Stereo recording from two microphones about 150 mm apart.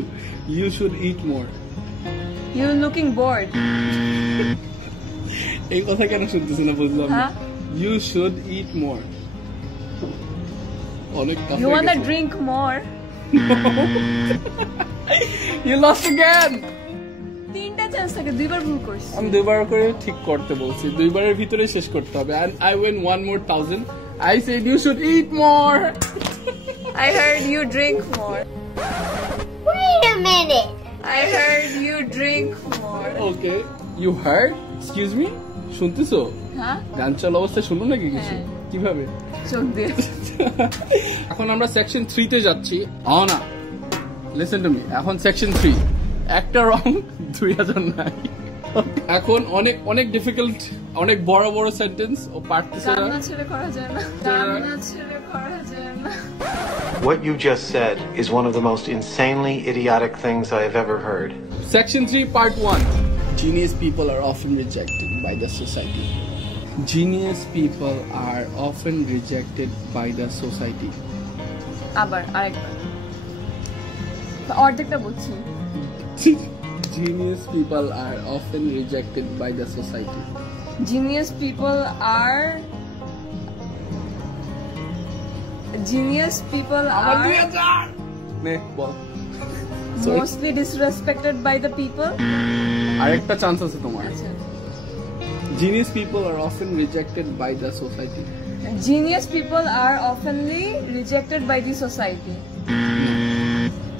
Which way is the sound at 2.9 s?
30° left (ahead or behind).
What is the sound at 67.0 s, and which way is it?
Speech, 40° right (ahead or behind).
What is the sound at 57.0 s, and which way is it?
Speech, centre (ahead or behind).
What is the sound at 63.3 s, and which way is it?
Speech, 55° right (ahead or behind).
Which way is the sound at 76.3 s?
45° right (ahead or behind).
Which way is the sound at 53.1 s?
30° left (ahead or behind).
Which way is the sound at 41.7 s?
30° right (ahead or behind).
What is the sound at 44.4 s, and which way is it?
Speech, 20° right (ahead or behind).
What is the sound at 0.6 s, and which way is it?
Speech, 55° right (ahead or behind).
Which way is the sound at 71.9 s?
25° left (ahead or behind).